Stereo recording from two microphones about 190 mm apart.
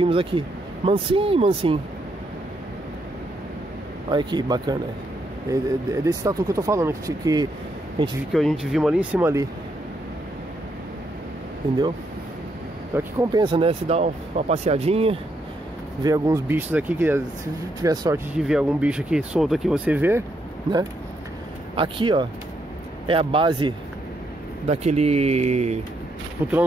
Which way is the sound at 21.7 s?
25° right (ahead or behind).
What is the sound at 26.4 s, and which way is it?
Speech, 10° right (ahead or behind).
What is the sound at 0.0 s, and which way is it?
Speech, 30° right (ahead or behind).